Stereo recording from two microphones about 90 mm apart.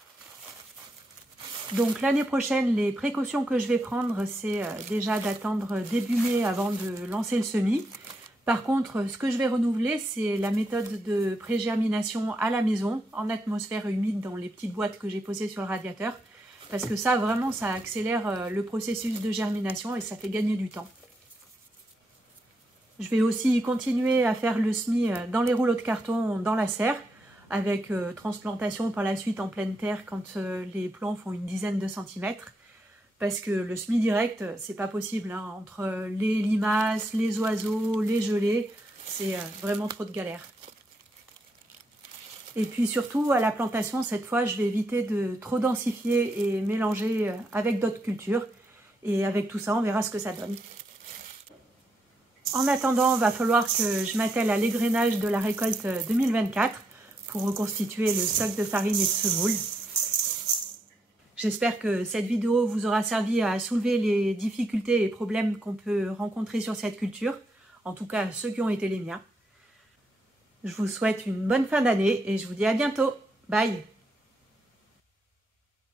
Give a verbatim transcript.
Donc l'année prochaine, les précautions que je vais prendre, c'est déjà d'attendre début mai avant de lancer le semis. Par contre, ce que je vais renouveler, c'est la méthode de pré-germination à la maison, en atmosphère humide, dans les petites boîtes que j'ai posées sur le radiateur. Parce que ça, vraiment, ça accélère le processus de germination et ça fait gagner du temps. Je vais aussi continuer à faire le semis dans les rouleaux de carton dans la serre, avec euh, transplantation par la suite en pleine terre quand euh, les plants font une dizaine de centimètres. Parce que le semis direct, c'est pas possible, hein, entre les limaces, les oiseaux, les gelées, c'est euh, vraiment trop de galère. Et puis surtout, à la plantation, cette fois, je vais éviter de trop densifier et mélanger avec d'autres cultures. Et avec tout ça, on verra ce que ça donne. En attendant, il va falloir que je m'attelle à l'égrainage de la récolte deux mille vingt-quatre. Pour reconstituer le stock de farine et de semoule. J'espère que cette vidéo vous aura servi à soulever les difficultés et problèmes qu'on peut rencontrer sur cette culture, en tout cas ceux qui ont été les miens. Je vous souhaite une bonne fin d'année et je vous dis à bientôt. Bye!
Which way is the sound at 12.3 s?
20° right (ahead or behind).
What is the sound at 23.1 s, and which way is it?
Speech, 15° right (ahead or behind).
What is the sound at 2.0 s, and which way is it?
Speech, 10° right (ahead or behind).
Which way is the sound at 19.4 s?
25° right (ahead or behind).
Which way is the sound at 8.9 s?
25° right (ahead or behind).